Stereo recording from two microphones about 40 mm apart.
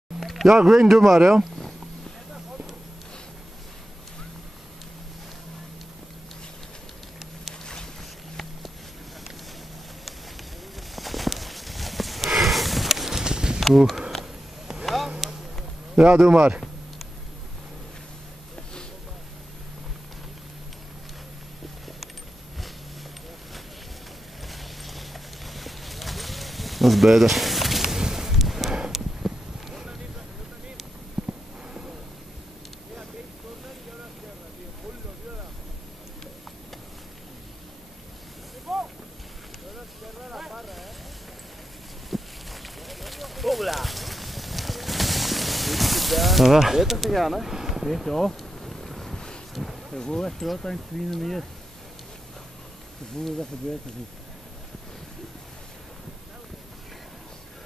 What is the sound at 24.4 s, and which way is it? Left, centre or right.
Clip-clop, centre.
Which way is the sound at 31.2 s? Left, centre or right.
Centre.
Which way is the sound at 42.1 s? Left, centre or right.
Centre.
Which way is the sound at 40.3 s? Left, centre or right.
Centre.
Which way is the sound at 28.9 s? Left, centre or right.
Centre.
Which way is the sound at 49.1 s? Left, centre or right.
Centre.